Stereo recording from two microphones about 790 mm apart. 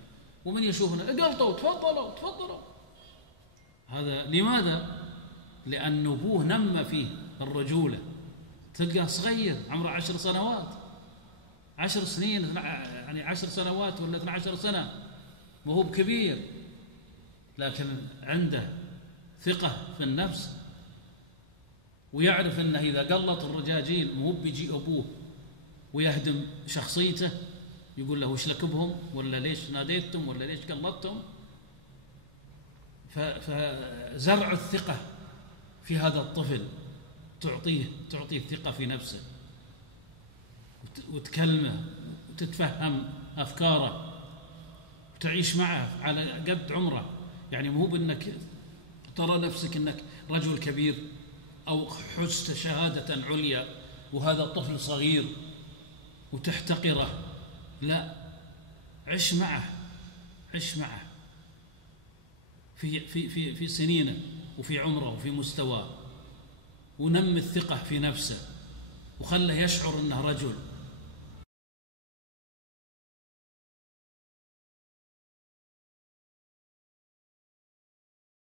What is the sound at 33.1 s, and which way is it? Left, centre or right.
A man's voice, left.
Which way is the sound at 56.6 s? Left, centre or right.
Left.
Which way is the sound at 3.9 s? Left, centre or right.
Left.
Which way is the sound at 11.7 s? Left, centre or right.
Left.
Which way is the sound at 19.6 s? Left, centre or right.
Left.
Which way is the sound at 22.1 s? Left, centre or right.
Left.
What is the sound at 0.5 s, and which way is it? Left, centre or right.
A man's voice, left.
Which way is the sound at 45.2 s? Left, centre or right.
Left.